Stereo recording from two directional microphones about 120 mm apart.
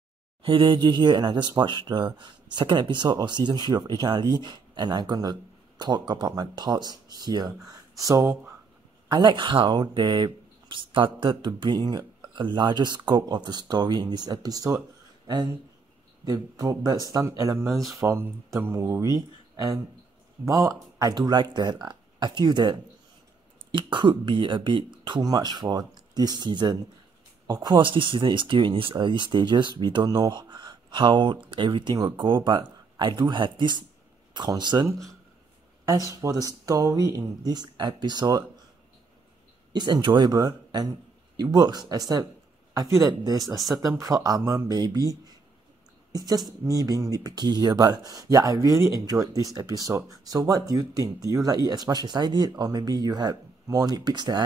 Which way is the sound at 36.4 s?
30° right (ahead or behind).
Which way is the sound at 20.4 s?
25° right (ahead or behind).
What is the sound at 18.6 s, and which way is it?
Speech, 20° right (ahead or behind).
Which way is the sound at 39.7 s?
35° right (ahead or behind).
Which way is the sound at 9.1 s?
40° right (ahead or behind).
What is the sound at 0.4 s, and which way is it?
Speech, 45° right (ahead or behind).